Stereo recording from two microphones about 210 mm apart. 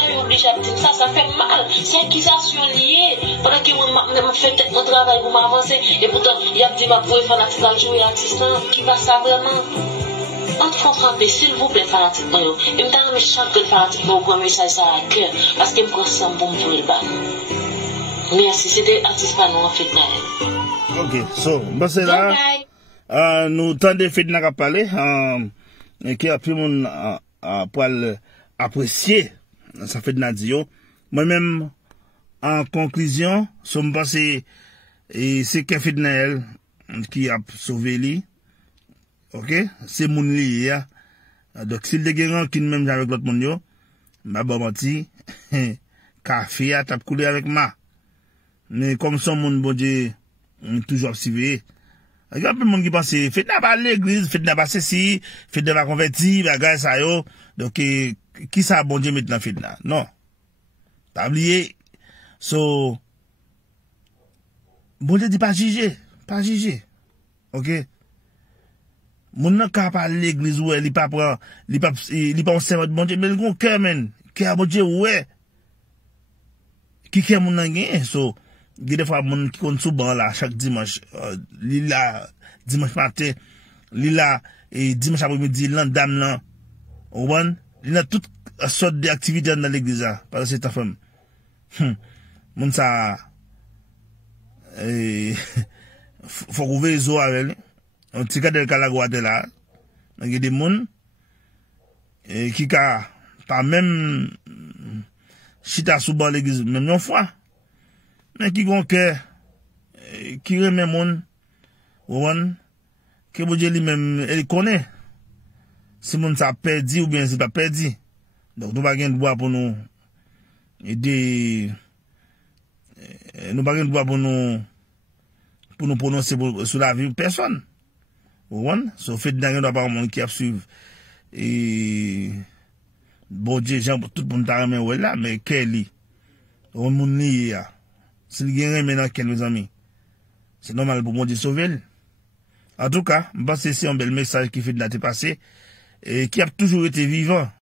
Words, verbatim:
On déjà dit ça, ça fait mal. C'est accusation liée. Pendant que moi, je fais peut-être mon travail pour m'avancer. Et pourtant, il y a dit ma pour fanatique à jouer artiste. Qui va ça vraiment? Entre confronter, s'il vous plaît, fanatique. Et me chaque fanatique pour prendre un message à cœur. Parce que je prends ça pour me faire le bas. Merci, c'était artiste pas non en fait. Ok, so, bah c'est là. Uh, nous temps de fait n'a parler euh qui a plus mon uh, pour apprécier ça fait de Nadio moi même en conclusion so me penser et c'est qu'un fait de Naël qui a sauvé lui. OK, c'est mon li ya. Donc s'il de guérant qui même avec l'autre monde yo m'a ba menti café a t'a coulé avec ma mais comme son monde bon Dieu toujours suivi. Il y a plein de monde qui pense, faites d'abord l'église, faites d'abord ceci, faites d'abord convertir, bagage ça yo. Donc, qui ça bon Dieu maintenant fait là? Non. T'as oublié. So, bon Dieu dit pas juger, pas juger. OK? Mon nan ka parler l'église ouais, il pas prend, il pas il pas servir bon Dieu, mais le gon cœur men, cœur bon Dieu ouais. Qui cœur mon nan gagne so il y a des fois mon qui compte sous ban là chaque dimanche euh, lila dimanche matin lila et dimanche après-midi là dame là on voit il y a toutes sortes d'activités dans l'église là parce que c'est ta femme hum mon ça et faut ouvrir les yeux avec on tika del calaguade là il y a des monde et qui ka pas même chita sous ban l'église même une fois mais qui gon cœur qui remet moun ouan que bon Dieu lui-même il connaît si moun ça perdu ou bien c'est pas perdu donc nous pas gain droit pour nous aider nous pas gain droit pour nous pour nous prononcer sur la vie de personne ouan so fait dans doit pas monde qui a suivre et bon Dieu Jean tout monde ta remet ouais là mais Kelly on moun li a s'il y a un maintenant quel mes amis c'est normal pour moi de sauver. En tout cas je pense que c'est un bel message qui fait de la passée et qui a toujours été vivant.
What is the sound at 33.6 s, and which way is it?
Speech, 45° right (ahead or behind).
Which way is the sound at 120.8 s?
45° right (ahead or behind).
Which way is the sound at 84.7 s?
Centre (ahead or behind).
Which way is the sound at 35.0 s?
45° right (ahead or behind).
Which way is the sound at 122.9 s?
45° right (ahead or behind).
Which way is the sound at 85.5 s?
45° right (ahead or behind).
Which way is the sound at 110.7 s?
Centre (ahead or behind).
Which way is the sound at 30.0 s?
Centre (ahead or behind).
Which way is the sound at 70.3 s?
45° right (ahead or behind).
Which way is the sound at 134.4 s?
Centre (ahead or behind).